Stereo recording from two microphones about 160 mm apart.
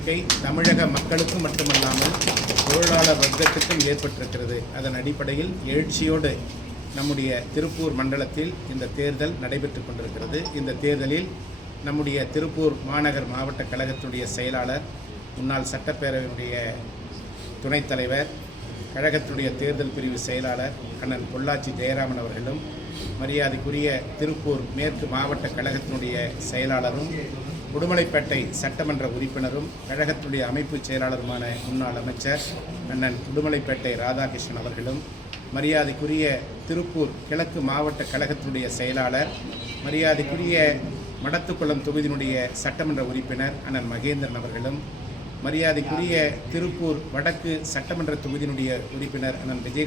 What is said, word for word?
தமிழக மக்களுக்கு மட்டுமல்லாமல் தொழிலாளர் வர்க்கத்துக்கும் ஏற்பட்டிருக்கிறது. அதன் அடிப்படையில் எழுச்சியோடு நம்முடைய திருப்பூர் மண்டலத்தில் இந்த தேர்தல் நடைபெற்று கொண்டிருக்கிறது. இந்த தேர்தலில் நம்முடைய திருப்பூர் மாநகர் மாவட்ட கழகத்துடைய செயலாளர், முன்னாள் சட்டப்பேரவையுடைய துணைத் தலைவர், கழகத்துடைய தேர்தல் பிரிவு செயலாளர் அண்ணன் பொள்ளாச்சி ஜெயராமன் அவர்களும், மரியாதைக்குரிய திருப்பூர் மேற்கு மாவட்ட கழகத்தினுடைய செயலாளரும், உடுமலைப்பேட்டை சட்டமன்ற உறுப்பினரும், கழகத்துடைய அமைப்பு செயலாளருமான முன்னாள் அமைச்சர் அண்ணன் உடுமலைப்பேட்டை ராதாகிருஷ்ணன் அவர்களும், மரியாதைக்குரிய திருப்பூர் கிழக்கு மாவட்ட கழகத்தினுடைய செயலாளர், மரியாதைக்குரிய மடத்துக்குளம் தொகுதியினுடைய சட்டமன்ற உறுப்பினர் அண்ணன் மகேந்திரன் அவர்களும், மரியாதைக்குரிய திருப்பூர் வடக்கு சட்டமன்ற தொகுதியினுடைய உறுப்பினர் அண்ணன் விஜய்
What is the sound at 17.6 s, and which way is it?
A man's voice, 15° left (ahead or behind).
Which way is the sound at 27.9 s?
20° left (ahead or behind).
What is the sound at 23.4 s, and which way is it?
A man's voice, 15° left (ahead or behind).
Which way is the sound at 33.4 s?
20° left (ahead or behind).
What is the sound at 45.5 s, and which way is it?
A man's voice, 15° left (ahead or behind).